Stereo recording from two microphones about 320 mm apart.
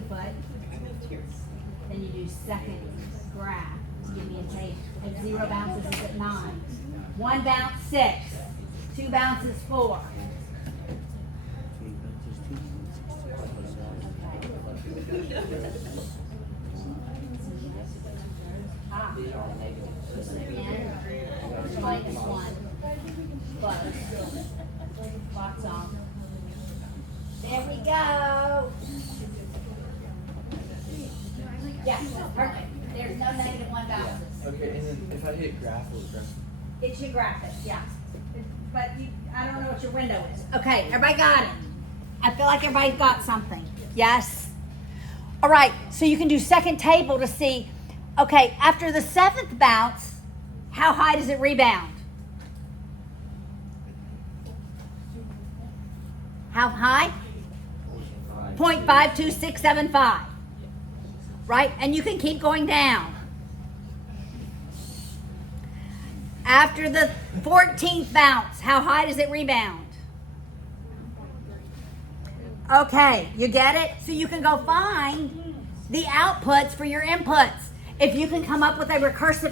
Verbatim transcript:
Foot. Then you do second graph to give me a tape. At zero bounces is at nine. One bounce, six. Two bounces, four. Ah. And minus one. Close. Clock's off. There we go. Yeah, perfect. There's no negative one bounces. Okay, and then if I hit graph, will it graph? It should graph it, yeah. But you, I don't know what your window is. Okay, everybody got it? I feel like everybody got something. Yes? All right, so you can do second table to see, okay, after the seventh bounce, how high does it rebound? How high? zero point five two six seven five. Right? And you can keep going down. After the fourteenth bounce, how high does it rebound? Okay, you get it? So you can go find the outputs for your inputs. If you can come up with a recursive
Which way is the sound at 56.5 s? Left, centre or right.
Centre.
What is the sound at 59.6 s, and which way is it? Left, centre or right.
A woman's voice, centre.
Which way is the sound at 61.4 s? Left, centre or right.
Centre.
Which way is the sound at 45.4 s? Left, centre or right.
Centre.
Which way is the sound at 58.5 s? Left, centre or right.
Centre.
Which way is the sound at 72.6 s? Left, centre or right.
Centre.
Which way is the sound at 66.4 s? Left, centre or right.
Centre.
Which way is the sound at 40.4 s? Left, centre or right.
Right.